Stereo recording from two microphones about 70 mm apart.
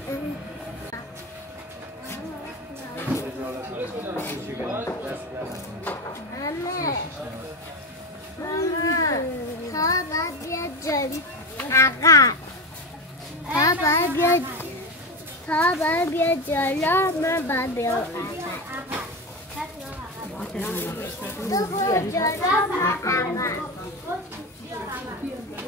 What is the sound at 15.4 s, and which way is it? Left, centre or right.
A child's voice, centre.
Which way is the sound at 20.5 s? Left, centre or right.
Left.